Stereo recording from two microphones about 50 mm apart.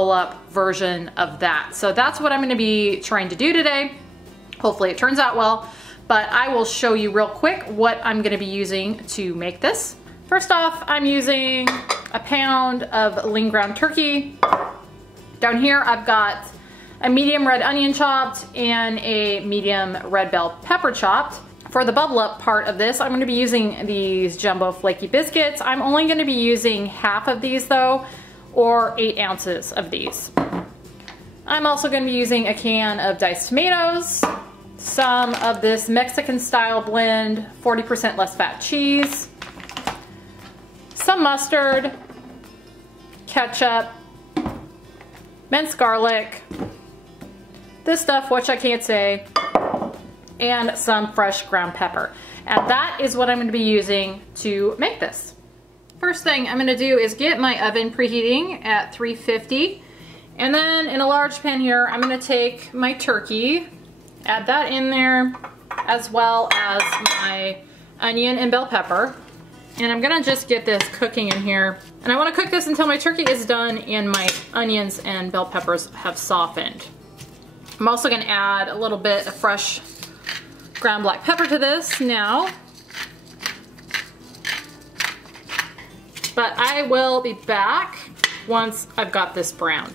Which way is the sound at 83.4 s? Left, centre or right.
Centre.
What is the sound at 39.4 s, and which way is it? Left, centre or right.
Typing, centre.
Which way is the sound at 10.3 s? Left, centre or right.
Left.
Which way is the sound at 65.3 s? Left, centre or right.
Right.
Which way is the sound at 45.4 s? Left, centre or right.
Left.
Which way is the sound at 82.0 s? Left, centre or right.
Right.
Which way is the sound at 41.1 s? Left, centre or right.
Left.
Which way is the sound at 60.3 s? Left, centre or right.
Right.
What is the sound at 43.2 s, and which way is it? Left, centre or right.
A woman's voice, left.